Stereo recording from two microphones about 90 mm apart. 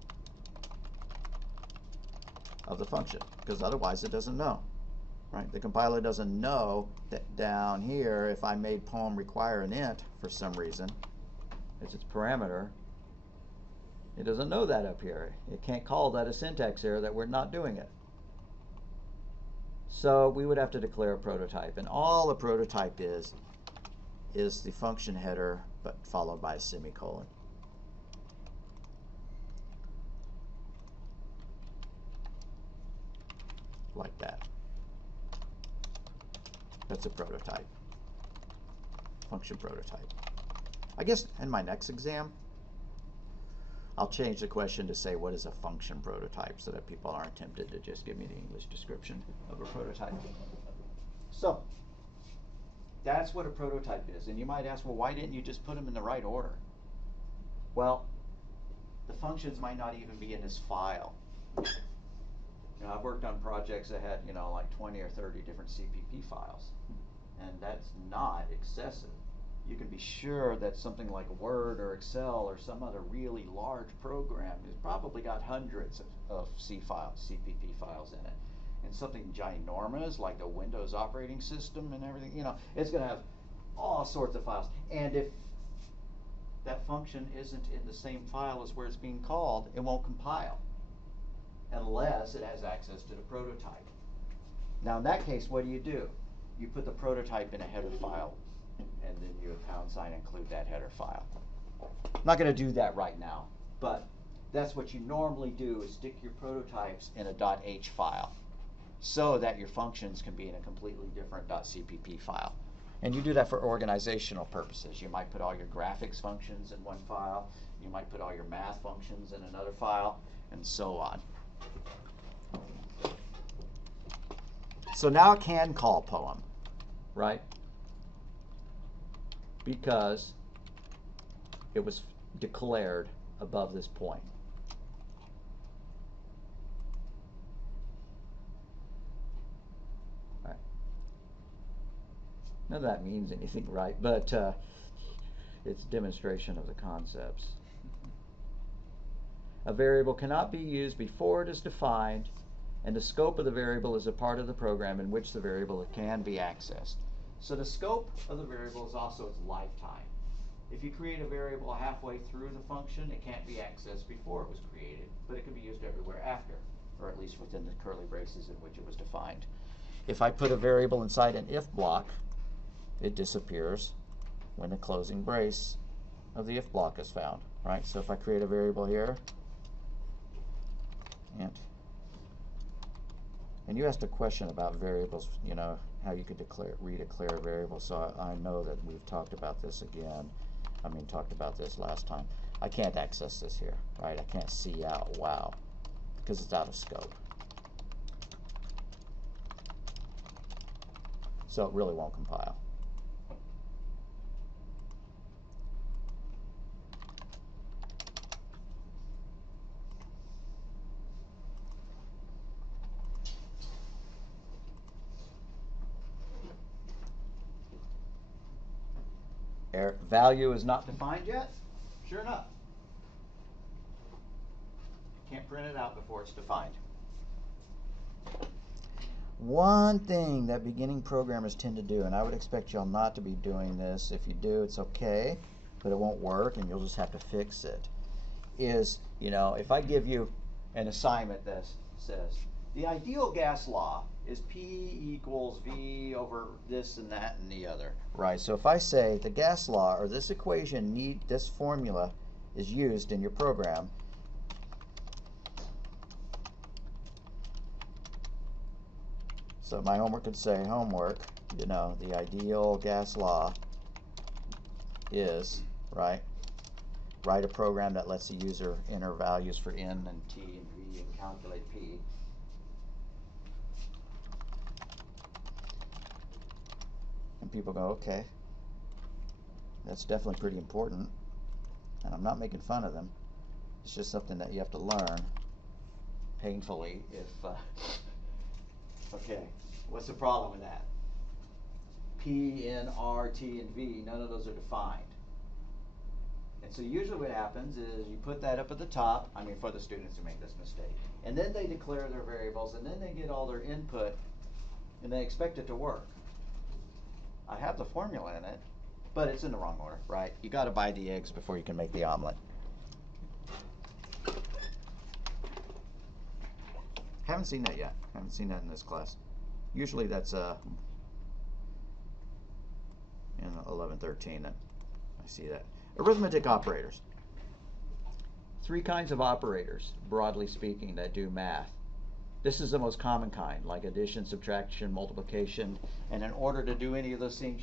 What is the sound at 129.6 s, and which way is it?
Speech, 20° right (ahead or behind).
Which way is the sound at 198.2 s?
40° right (ahead or behind).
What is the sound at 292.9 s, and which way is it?
Speech, centre (ahead or behind).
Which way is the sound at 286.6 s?
10° right (ahead or behind).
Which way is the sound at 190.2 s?
45° right (ahead or behind).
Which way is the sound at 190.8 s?
35° right (ahead or behind).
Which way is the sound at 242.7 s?
25° left (ahead or behind).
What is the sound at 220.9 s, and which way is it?
Speech, 10° left (ahead or behind).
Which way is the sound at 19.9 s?
20° right (ahead or behind).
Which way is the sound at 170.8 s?
25° right (ahead or behind).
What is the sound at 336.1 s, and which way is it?
Speech, centre (ahead or behind).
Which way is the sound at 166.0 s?
25° left (ahead or behind).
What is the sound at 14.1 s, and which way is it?
Speech, 20° right (ahead or behind).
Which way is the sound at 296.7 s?
15° left (ahead or behind).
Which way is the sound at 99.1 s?
15° left (ahead or behind).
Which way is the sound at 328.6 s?
20° right (ahead or behind).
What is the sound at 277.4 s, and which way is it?
Speech, 45° right (ahead or behind).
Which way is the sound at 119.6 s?
30° left (ahead or behind).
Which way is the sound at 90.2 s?
10° left (ahead or behind).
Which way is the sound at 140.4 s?
20° right (ahead or behind).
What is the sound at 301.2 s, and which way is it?
Speech, 5° left (ahead or behind).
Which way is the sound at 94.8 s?
10° left (ahead or behind).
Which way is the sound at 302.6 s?
5° left (ahead or behind).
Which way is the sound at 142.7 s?
20° right (ahead or behind).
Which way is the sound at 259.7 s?
35° right (ahead or behind).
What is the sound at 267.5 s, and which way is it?
Speech, 35° right (ahead or behind).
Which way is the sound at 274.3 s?
35° right (ahead or behind).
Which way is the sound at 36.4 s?
40° right (ahead or behind).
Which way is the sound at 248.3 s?
10° right (ahead or behind).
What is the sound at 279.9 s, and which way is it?
Speech, 40° right (ahead or behind).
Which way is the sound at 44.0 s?
35° right (ahead or behind).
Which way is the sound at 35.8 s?
50° right (ahead or behind).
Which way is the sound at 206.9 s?
40° right (ahead or behind).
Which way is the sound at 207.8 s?
50° right (ahead or behind).